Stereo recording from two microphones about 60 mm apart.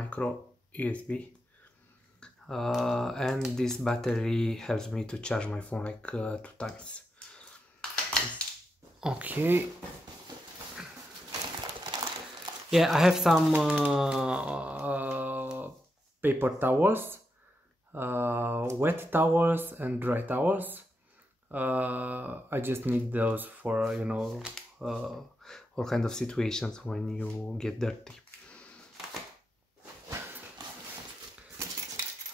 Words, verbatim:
micro U S B, uh, and this battery helps me to charge my phone like uh, two times. Okay. Yeah, I have some uh, uh, paper towels, uh, wet towels and dry towels. Uh, I just need those for, you know, uh, all kind of situations when you get dirty.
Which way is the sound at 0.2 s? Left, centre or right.
Left.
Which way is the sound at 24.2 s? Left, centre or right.
Centre.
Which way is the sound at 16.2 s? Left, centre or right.
Right.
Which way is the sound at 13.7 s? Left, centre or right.
Centre.